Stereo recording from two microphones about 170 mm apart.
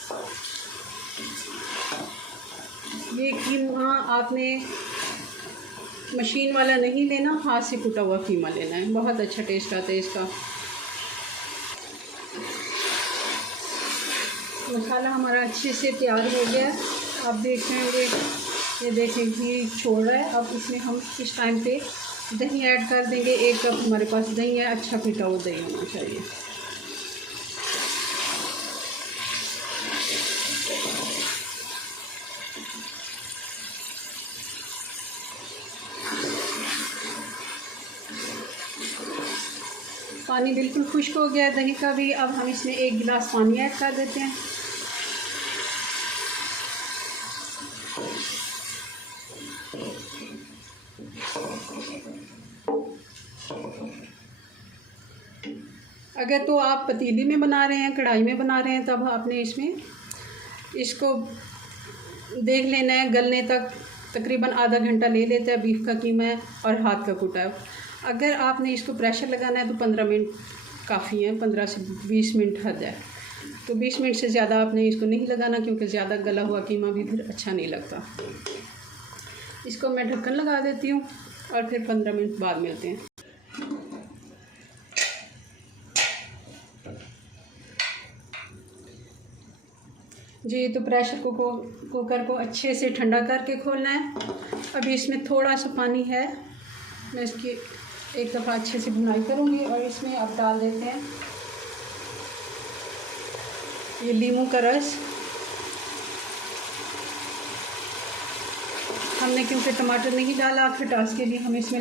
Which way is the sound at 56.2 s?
55° right (ahead or behind).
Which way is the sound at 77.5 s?
65° right (ahead or behind).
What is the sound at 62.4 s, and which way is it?
Speech, 55° right (ahead or behind).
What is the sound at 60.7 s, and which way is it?
Speech, 60° right (ahead or behind).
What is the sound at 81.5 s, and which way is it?
A woman's voice, 55° right (ahead or behind).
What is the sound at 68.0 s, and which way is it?
A woman's voice, 60° right (ahead or behind).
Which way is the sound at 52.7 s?
5° left (ahead or behind).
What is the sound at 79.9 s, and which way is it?
A woman's voice, 80° right.